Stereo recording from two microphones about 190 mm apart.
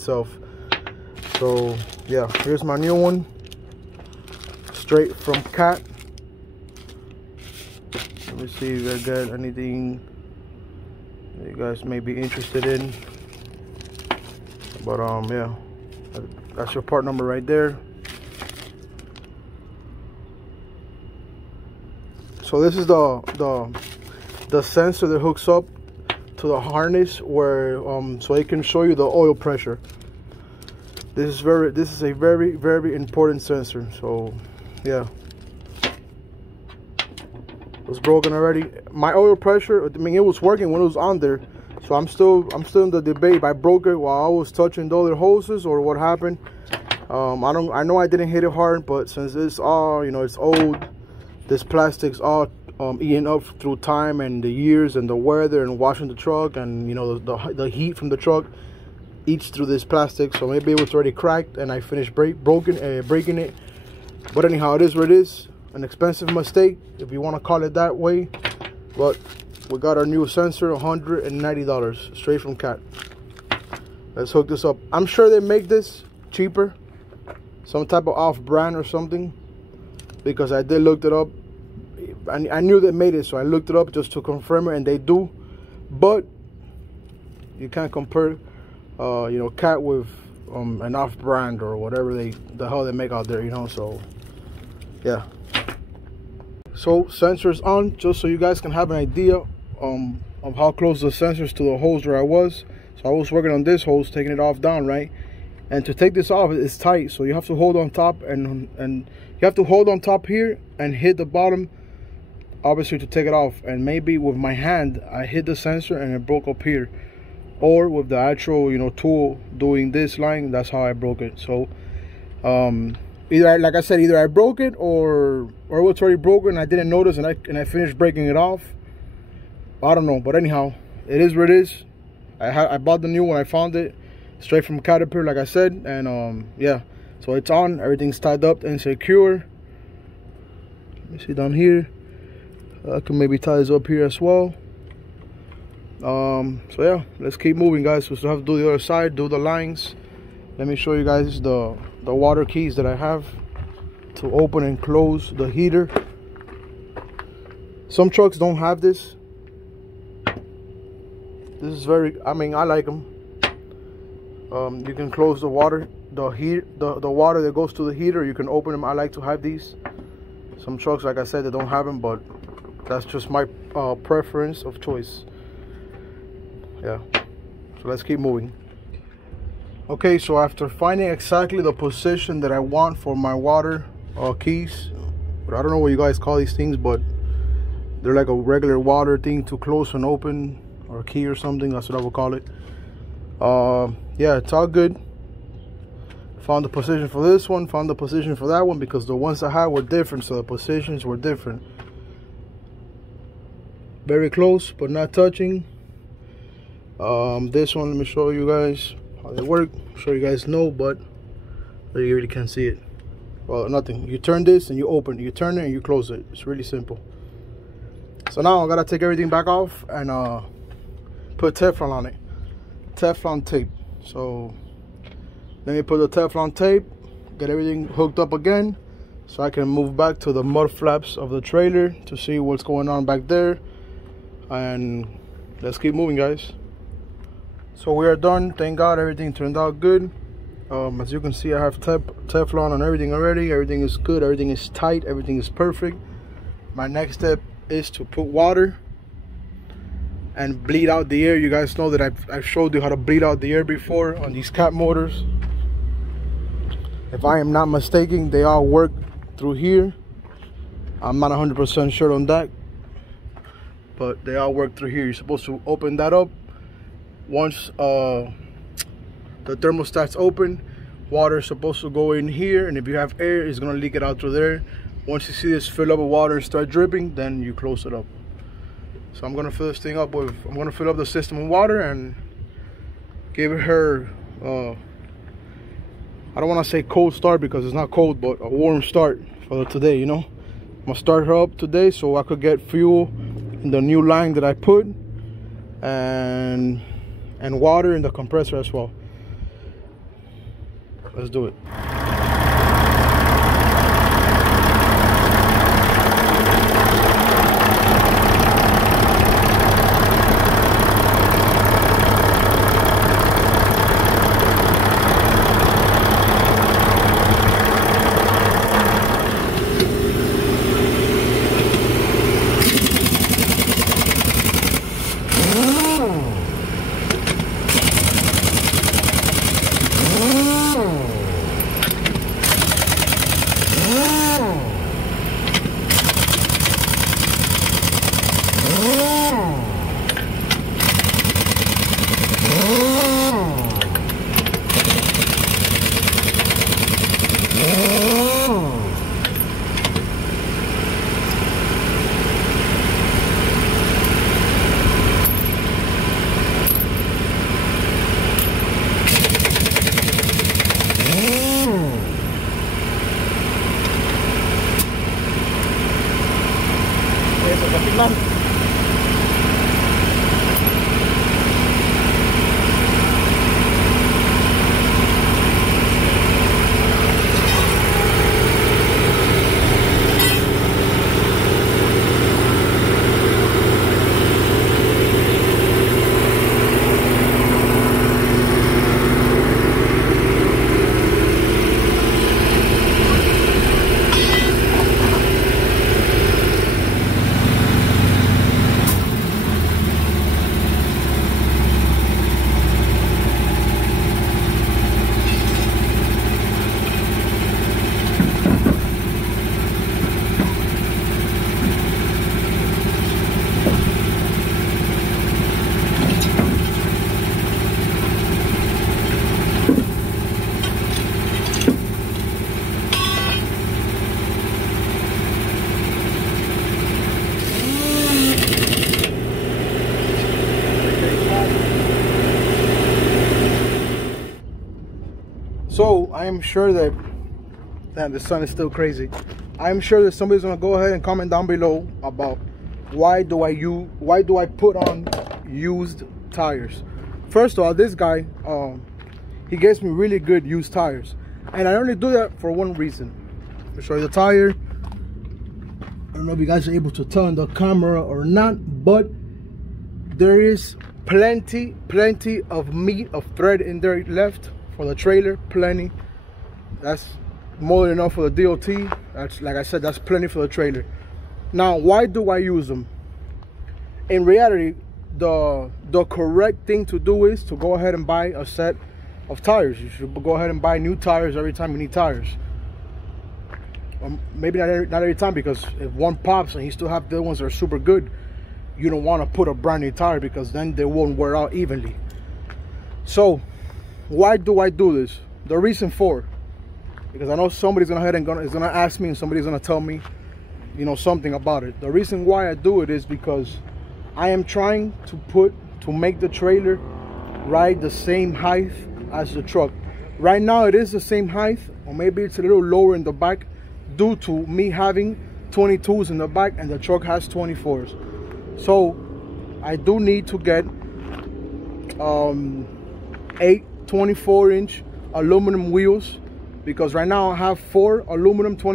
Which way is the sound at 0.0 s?
15° left (ahead or behind).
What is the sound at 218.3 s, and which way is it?
Speech, 5° left (ahead or behind).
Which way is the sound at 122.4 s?
5° right (ahead or behind).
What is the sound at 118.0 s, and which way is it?
Speech, 5° left (ahead or behind).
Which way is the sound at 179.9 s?
5° right (ahead or behind).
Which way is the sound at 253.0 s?
15° left (ahead or behind).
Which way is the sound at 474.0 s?
10° left (ahead or behind).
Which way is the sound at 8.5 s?
10° left (ahead or behind).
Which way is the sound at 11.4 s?
5° left (ahead or behind).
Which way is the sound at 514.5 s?
10° left (ahead or behind).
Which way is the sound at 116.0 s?
5° left (ahead or behind).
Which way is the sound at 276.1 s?
Centre (ahead or behind).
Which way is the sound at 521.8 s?
10° left (ahead or behind).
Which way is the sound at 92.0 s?
10° left (ahead or behind).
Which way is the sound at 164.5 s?
10° right (ahead or behind).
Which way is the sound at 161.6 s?
5° right (ahead or behind).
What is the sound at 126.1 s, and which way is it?
Speech, 10° left (ahead or behind).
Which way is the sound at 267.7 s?
5° right (ahead or behind).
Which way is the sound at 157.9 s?
25° right (ahead or behind).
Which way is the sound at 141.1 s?
Centre (ahead or behind).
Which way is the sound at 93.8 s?
Centre (ahead or behind).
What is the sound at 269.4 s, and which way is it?
Speech, centre (ahead or behind).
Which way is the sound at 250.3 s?
15° left (ahead or behind).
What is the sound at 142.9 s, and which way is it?
Speech, centre (ahead or behind).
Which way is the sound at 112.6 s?
10° left (ahead or behind).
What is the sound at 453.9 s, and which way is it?
Speech, centre (ahead or behind).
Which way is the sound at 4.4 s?
15° left (ahead or behind).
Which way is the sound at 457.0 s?
55° right (ahead or behind).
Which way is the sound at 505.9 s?
5° left (ahead or behind).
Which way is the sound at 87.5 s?
10° left (ahead or behind).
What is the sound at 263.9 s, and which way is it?
Speech, 5° left (ahead or behind).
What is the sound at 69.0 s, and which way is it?
Speech, 15° left (ahead or behind).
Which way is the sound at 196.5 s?
10° left (ahead or behind).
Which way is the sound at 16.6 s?
10° left (ahead or behind).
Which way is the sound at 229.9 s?
15° left (ahead or behind).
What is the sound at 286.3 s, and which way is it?
Speech, 5° left (ahead or behind).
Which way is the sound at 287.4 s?
Centre (ahead or behind).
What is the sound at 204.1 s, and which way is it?
Speech, 5° left (ahead or behind).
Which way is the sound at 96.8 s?
5° right (ahead or behind).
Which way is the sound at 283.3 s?
5° left (ahead or behind).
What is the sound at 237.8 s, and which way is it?
Speech, 10° left (ahead or behind).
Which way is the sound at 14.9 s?
10° left (ahead or behind).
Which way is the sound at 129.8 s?
15° left (ahead or behind).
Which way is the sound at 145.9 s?
15° right (ahead or behind).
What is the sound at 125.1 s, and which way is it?
Speech, 30° left (ahead or behind).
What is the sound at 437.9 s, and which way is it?
Speech, 10° left (ahead or behind).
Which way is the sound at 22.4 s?
15° left (ahead or behind).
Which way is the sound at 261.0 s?
20° left (ahead or behind).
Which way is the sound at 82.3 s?
15° left (ahead or behind).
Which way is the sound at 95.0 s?
20° left (ahead or behind).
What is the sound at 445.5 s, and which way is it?
Speech, 10° left (ahead or behind).